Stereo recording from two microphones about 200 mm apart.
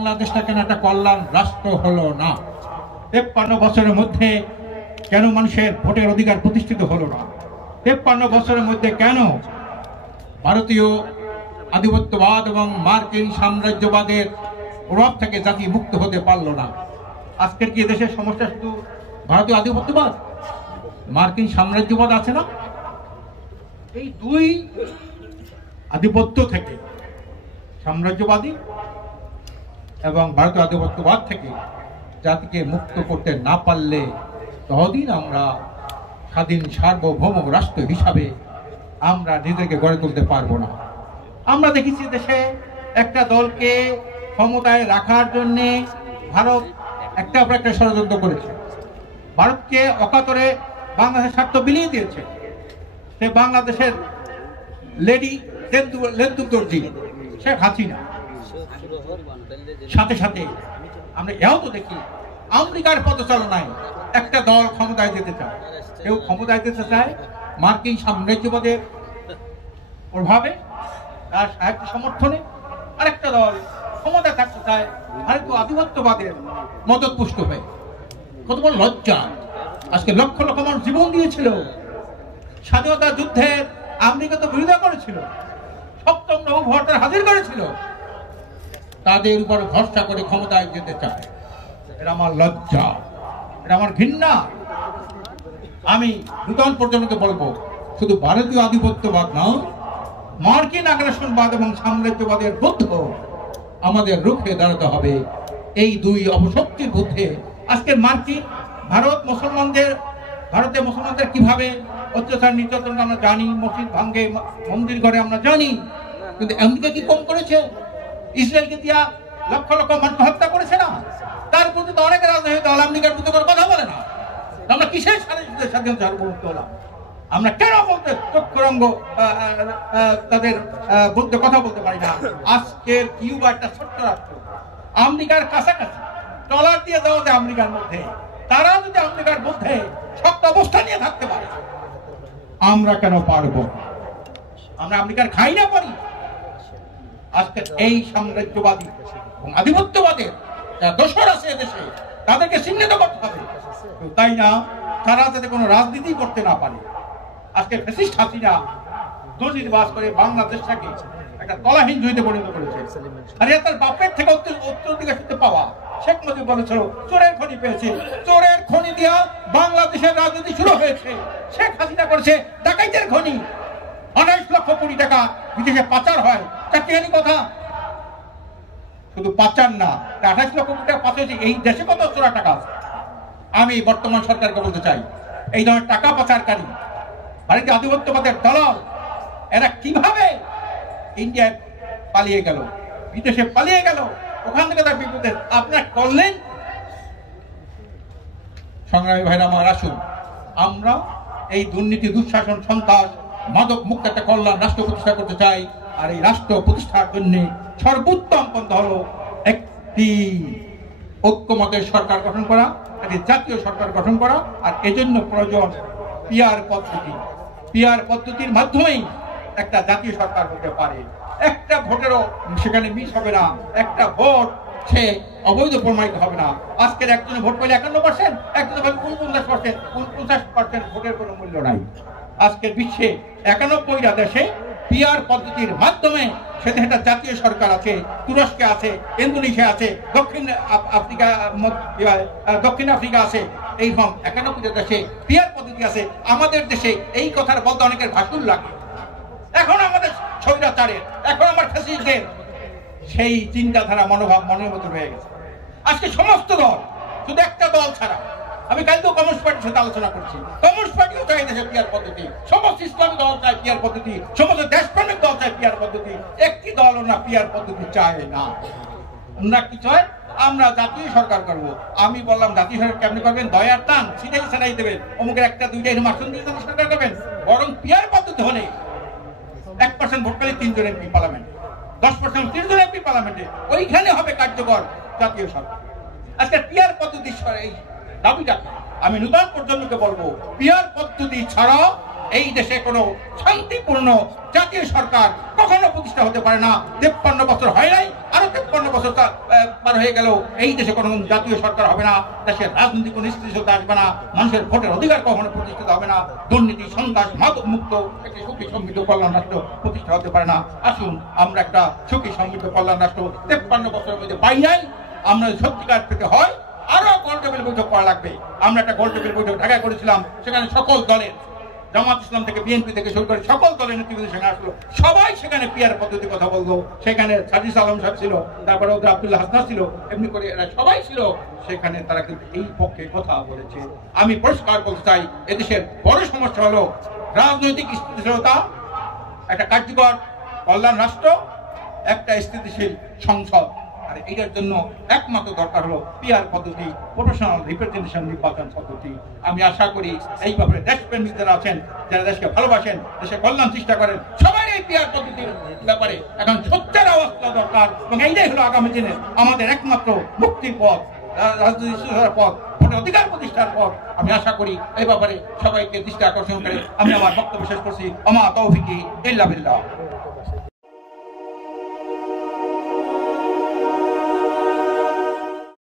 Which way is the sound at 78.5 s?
50° right (ahead or behind).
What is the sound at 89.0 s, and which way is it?
A man's voice, 50° right (ahead or behind).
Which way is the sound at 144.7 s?
50° right (ahead or behind).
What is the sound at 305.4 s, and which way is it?
A man's voice, 50° right (ahead or behind).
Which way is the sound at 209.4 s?
50° right (ahead or behind).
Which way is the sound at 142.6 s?
50° right (ahead or behind).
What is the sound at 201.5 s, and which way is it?
A man's voice, 50° right (ahead or behind).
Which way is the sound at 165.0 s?
50° right (ahead or behind).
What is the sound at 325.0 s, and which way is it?
A man's voice, 50° right (ahead or behind).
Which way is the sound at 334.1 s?
50° right (ahead or behind).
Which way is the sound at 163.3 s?
50° right (ahead or behind).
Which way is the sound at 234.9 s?
50° right (ahead or behind).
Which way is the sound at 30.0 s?
50° right (ahead or behind).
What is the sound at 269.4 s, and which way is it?
A man's voice, 50° right (ahead or behind).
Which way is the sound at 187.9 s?
50° right (ahead or behind).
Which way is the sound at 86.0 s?
50° right (ahead or behind).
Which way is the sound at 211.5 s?
50° right (ahead or behind).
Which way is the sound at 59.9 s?
50° right (ahead or behind).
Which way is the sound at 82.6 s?
50° right (ahead or behind).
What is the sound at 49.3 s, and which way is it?
A man's voice, 50° right (ahead or behind).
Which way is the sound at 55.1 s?
50° right (ahead or behind).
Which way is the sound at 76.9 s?
50° right (ahead or behind).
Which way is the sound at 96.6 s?
45° right (ahead or behind).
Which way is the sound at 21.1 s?
50° right (ahead or behind).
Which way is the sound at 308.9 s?
50° right (ahead or behind).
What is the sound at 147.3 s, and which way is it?
A man's voice, 50° right (ahead or behind).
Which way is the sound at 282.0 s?
50° right (ahead or behind).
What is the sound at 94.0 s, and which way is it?
A man's voice, 50° right (ahead or behind).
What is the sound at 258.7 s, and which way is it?
A man's voice, 50° right (ahead or behind).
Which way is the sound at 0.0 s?
45° right (ahead or behind).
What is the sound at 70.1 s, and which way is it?
A man's voice, 50° right (ahead or behind).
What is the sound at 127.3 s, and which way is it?
A man's voice, 50° right (ahead or behind).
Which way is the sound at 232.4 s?
50° right (ahead or behind).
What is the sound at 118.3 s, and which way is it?
A man's voice, 50° right (ahead or behind).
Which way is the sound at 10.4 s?
50° right (ahead or behind).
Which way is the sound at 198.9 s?
50° right (ahead or behind).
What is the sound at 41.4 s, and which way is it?
Speech, 50° right (ahead or behind).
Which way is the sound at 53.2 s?
50° right (ahead or behind).